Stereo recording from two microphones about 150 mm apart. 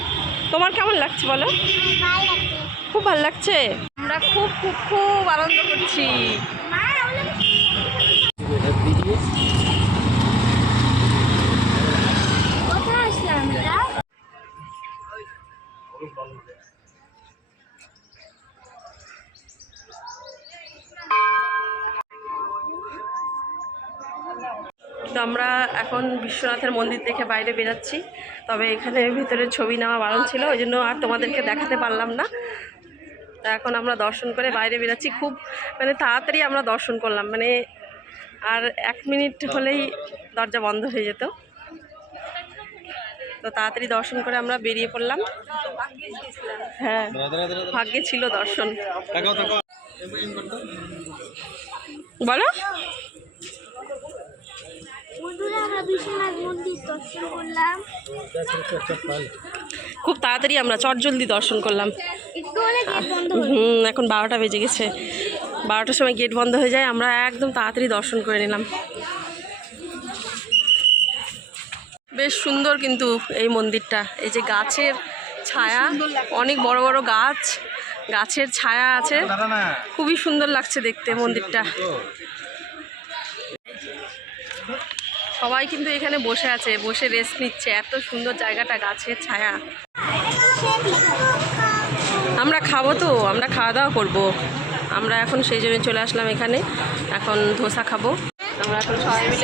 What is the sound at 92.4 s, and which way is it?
Speech, 20° left (ahead or behind).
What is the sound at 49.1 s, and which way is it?
A man's voice, 90° left.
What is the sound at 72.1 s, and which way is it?
Speech, 5° right (ahead or behind).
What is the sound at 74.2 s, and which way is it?
A woman's voice, 5° right (ahead or behind).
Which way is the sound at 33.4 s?
10° left (ahead or behind).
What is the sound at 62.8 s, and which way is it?
Speech, 5° left (ahead or behind).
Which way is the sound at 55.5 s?
20° left (ahead or behind).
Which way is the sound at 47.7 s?
5° left (ahead or behind).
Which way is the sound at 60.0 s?
5° left (ahead or behind).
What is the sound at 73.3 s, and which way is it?
Speech, 10° left (ahead or behind).